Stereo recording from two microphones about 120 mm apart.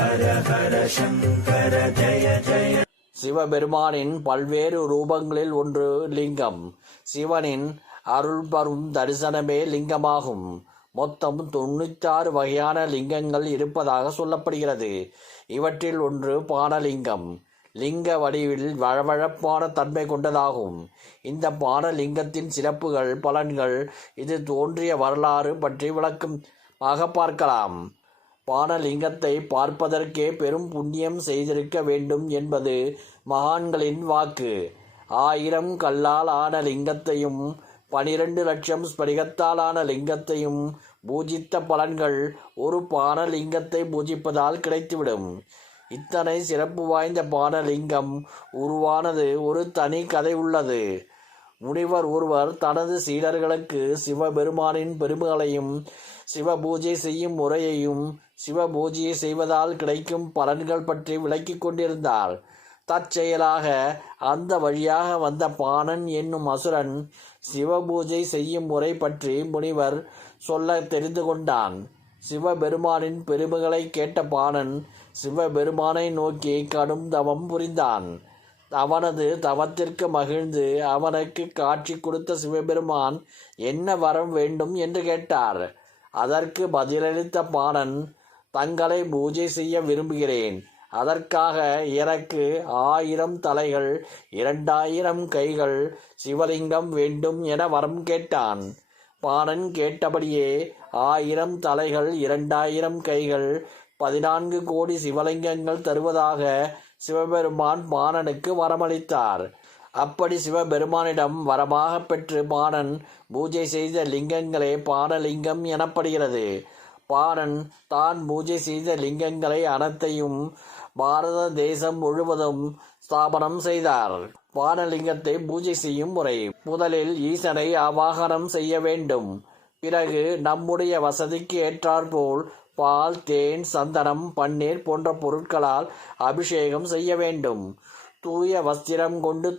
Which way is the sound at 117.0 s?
15° right (ahead or behind).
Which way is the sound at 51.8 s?
15° right (ahead or behind).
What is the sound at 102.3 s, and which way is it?
Speech, 15° right (ahead or behind).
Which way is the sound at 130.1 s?
15° right (ahead or behind).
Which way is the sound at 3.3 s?
20° right (ahead or behind).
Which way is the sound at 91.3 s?
15° right (ahead or behind).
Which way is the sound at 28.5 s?
15° right (ahead or behind).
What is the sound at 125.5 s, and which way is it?
Speech, 15° right (ahead or behind).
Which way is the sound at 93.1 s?
15° right (ahead or behind).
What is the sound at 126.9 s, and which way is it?
Speech, 35° right (ahead or behind).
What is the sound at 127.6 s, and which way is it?
Speech, 15° right (ahead or behind).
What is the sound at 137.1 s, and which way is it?
Speech, 15° right (ahead or behind).